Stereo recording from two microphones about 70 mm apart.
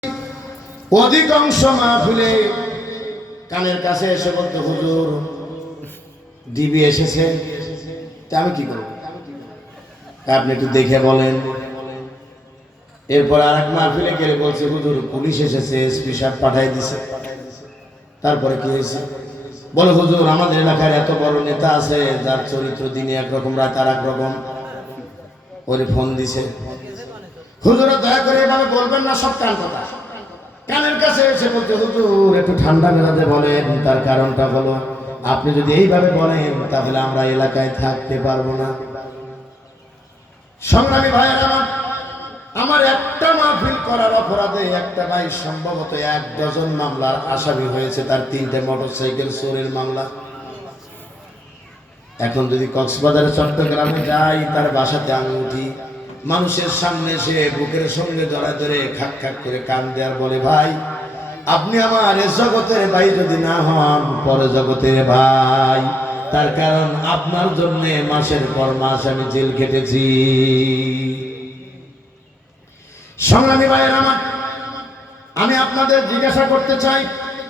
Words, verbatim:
অধিকাংশ মাহফিলে কানের কাছে এসে বলতে, হুজুর ডিবি এসেছে, তা আমি কি করব? আপনি একটু দেখে বলেন। এরপর আর এক মাহফিলে গেলে বলছে, হুজুর পুলিশ এসেছে, এসপি সাহেব পাঠাই দিছে। তারপরে কি হয়েছে? বলে, হুজুর আমাদের এলাকার এত বড় নেতা আছে যার চরিত্র দিনে একরকম রাত আর একরকম, ওরে ফোন দিছে। হুজুরা দয়া করে এভাবে বলবেন না, সব কান কথা। কানের কাছে এসে বলছে, হুজুর একটু ঠান্ডা মেজাজে বলেন। তার কারণটা হলো, আপনি যদি এইভাবে বলেন তাহলে আমরা এলাকায় থাকতে পারবো না। সংগ্রামী ভাইয়েরা আমার, আমার একটা মাহফিল করার অপরাধে একটা ভাই সম্ভবত এক ডজন মামলার আসামি হয়েছে, তার তিনটে মোটরসাইকেল চোরের মামলা। এখন যদি কক্সবাজারে চট্টগ্রামে যাই, তার বাসাতে আঙুঠি মানুষের সামনে সে বুকের সঙ্গে জড়া ধরে খাক খাক করে কান দেয়ার বলে, ভাই আপনি আমার এ জগতের ভাই যদি না হন, পরে জগতের ভাই। তার কারণ আপনার জন্য মাসের পর মাস আমি জেল খেটেছি। সংগ্রামী ভাইয়ের আমার, আমি আপনাদের জিজ্ঞাসা করতে চাই,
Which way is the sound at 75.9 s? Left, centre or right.
Left.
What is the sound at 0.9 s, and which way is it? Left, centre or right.
A man's voice, left.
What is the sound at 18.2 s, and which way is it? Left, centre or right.
A man's voice, left.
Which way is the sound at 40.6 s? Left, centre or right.
Left.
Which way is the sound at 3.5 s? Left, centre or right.
Left.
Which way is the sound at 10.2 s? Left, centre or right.
Left.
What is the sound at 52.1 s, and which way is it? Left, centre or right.
A man's voice, left.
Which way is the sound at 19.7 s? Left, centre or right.
Left.